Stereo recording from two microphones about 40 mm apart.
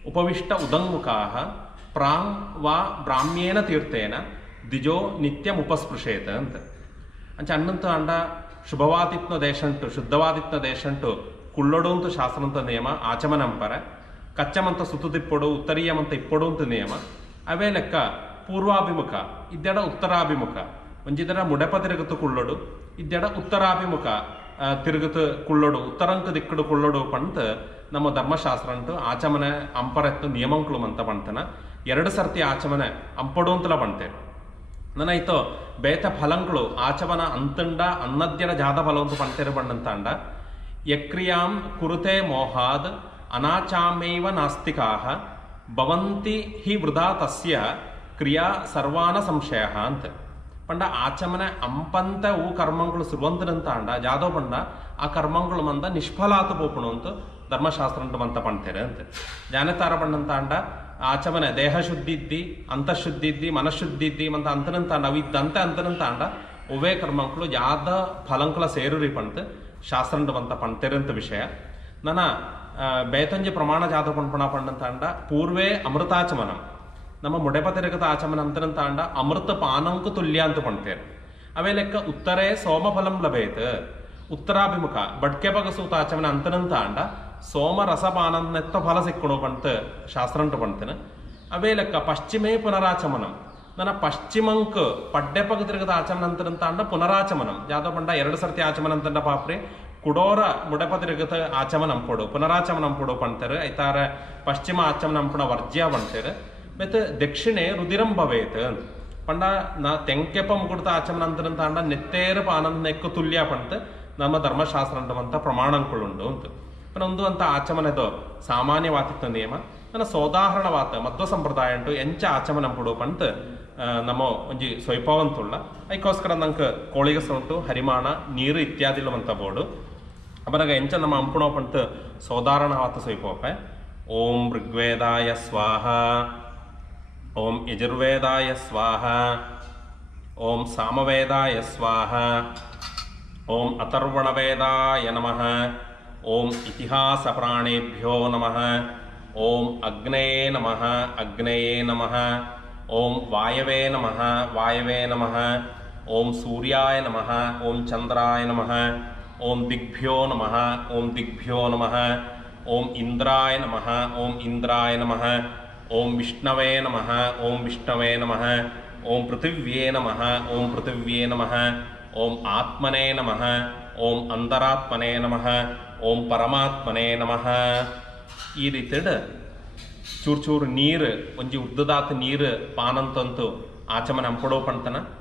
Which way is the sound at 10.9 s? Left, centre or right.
Right.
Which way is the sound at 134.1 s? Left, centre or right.
Centre.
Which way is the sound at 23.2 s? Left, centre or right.
Centre.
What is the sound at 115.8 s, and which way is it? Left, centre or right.
A man's voice, centre.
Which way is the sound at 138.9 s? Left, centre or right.
Centre.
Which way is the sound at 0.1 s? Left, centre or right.
Centre.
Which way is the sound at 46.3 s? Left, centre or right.
Centre.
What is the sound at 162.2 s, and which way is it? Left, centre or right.
A man's voice, centre.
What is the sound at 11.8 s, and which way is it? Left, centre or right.
A man's voice, centre.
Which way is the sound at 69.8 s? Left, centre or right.
Centre.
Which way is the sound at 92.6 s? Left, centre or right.
Centre.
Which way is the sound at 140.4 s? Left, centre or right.
Centre.